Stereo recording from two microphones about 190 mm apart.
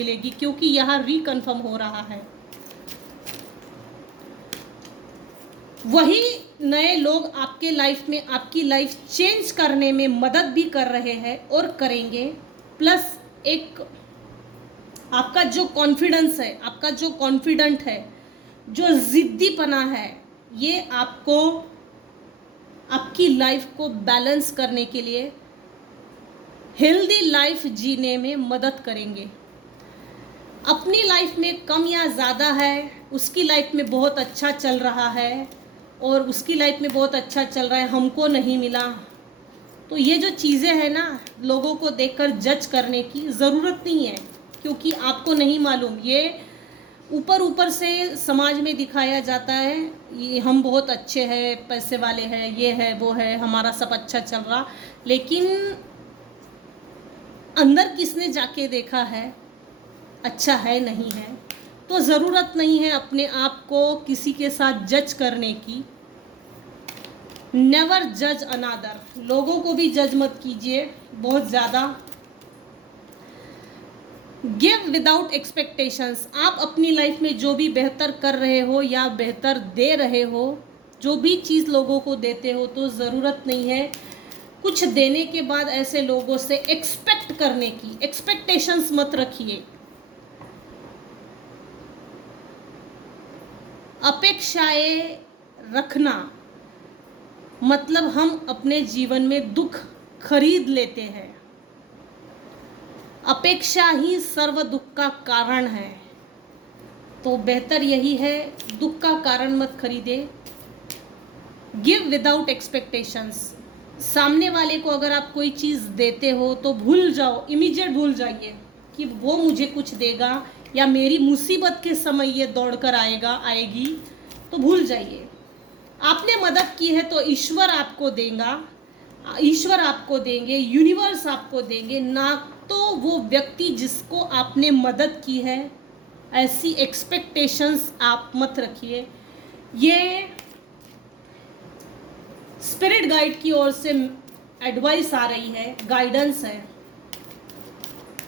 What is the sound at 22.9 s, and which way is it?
A woman's voice, 60° right (ahead or behind).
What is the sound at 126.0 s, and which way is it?
A woman's voice, 65° right (ahead or behind).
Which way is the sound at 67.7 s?
60° right (ahead or behind).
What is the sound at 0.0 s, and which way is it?
A woman's voice, 65° right (ahead or behind).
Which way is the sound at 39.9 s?
60° right (ahead or behind).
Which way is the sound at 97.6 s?
60° right (ahead or behind).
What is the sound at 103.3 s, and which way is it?
A woman's voice, 60° right (ahead or behind).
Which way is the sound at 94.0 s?
60° right (ahead or behind).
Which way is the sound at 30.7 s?
65° right (ahead or behind).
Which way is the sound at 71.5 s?
65° right (ahead or behind).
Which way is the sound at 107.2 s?
60° right (ahead or behind).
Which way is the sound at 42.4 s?
60° right (ahead or behind).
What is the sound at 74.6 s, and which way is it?
A woman's voice, 60° right (ahead or behind).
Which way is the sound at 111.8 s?
60° right (ahead or behind).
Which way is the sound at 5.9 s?
60° right (ahead or behind).